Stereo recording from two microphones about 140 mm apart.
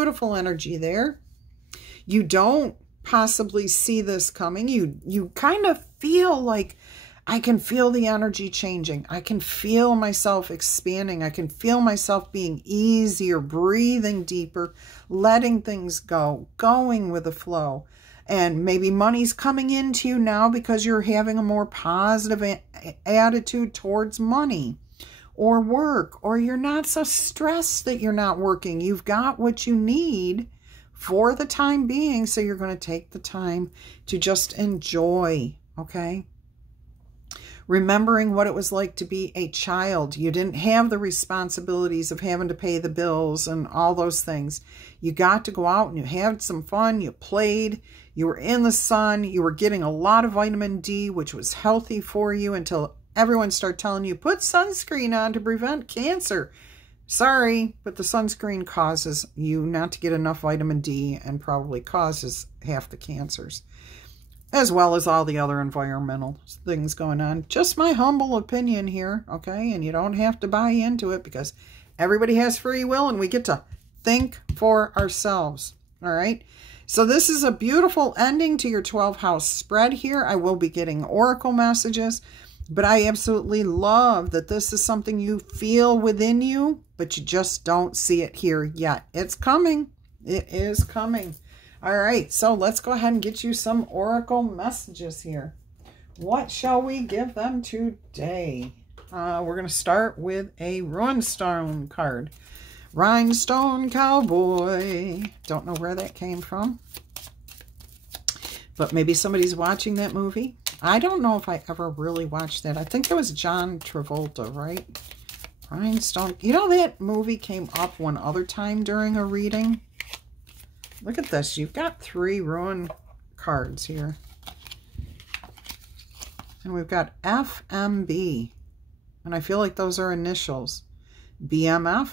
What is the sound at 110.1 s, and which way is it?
Speech, 35° right (ahead or behind).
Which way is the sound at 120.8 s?
5° right (ahead or behind).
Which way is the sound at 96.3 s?
20° right (ahead or behind).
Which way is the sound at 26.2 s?
5° right (ahead or behind).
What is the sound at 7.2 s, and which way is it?
Speech, 25° right (ahead or behind).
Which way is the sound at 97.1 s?
5° right (ahead or behind).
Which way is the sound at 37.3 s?
25° right (ahead or behind).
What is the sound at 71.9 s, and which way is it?
Speech, 10° right (ahead or behind).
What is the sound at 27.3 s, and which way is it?
Speech, 20° right (ahead or behind).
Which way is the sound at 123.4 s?
25° right (ahead or behind).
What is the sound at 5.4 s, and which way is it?
Speech, 15° right (ahead or behind).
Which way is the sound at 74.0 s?
25° right (ahead or behind).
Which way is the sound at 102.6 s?
25° right (ahead or behind).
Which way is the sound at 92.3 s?
40° right (ahead or behind).